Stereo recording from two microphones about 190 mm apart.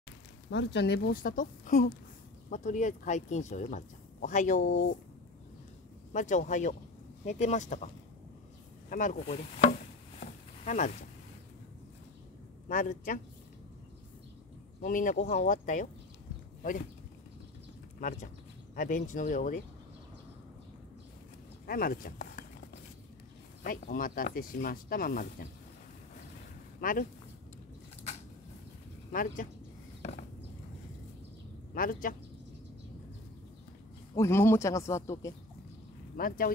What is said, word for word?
まるちゃん寝坊したとまあ、とりあえず皆勤賞よ、まるちゃん。おはよう。まるちゃんおはよう。寝てましたか？はい、まるここで。はい、まるちゃん。まるちゃん。もうみんなご飯終わったよ。おいで。まるちゃん。はい、ベンチの上おいで。はい、まるちゃん。はい、お待たせしました、ま、まるちゃん。まる。まるちゃん。まるちゃん。おい、ももちゃんが座っておけ。まるちゃんおいで。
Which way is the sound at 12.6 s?
45° left (ahead or behind).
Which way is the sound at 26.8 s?
45° left (ahead or behind).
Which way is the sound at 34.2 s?
15° left (ahead or behind).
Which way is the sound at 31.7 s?
45° left (ahead or behind).